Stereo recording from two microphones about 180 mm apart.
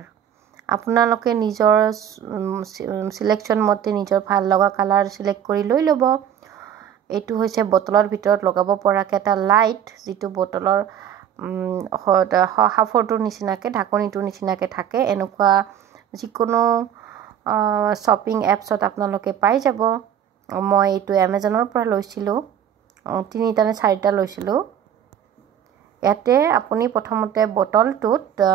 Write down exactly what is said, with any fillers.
আপোনালোকে নিজৰ সিলেকশন মতে নিজৰ ভাল লগা কালাৰ সিলেক্ট কৰি লৈ লব এটো হৈছে বটলৰ ভিতৰত লগাব পৰা এটা লাইট যেটো বটলৰ হাফৰটোৰ নিচিনাকে ঢাকনিটোৰ নিচিনাকে থাকে এনেকুৱা যিকোনো শপিং এপছত আপোনালোকে পাই যাব মই এটো Amazonৰ পৰা লৈছিলো তিনিটা নে চাৰিটা লৈছিলো ইয়াতে আপুনি প্ৰথমতে বটলটোত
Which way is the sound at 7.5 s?
20° right (ahead or behind).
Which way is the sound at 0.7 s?
15° right (ahead or behind).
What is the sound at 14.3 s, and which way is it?
A woman's voice, 15° right (ahead or behind).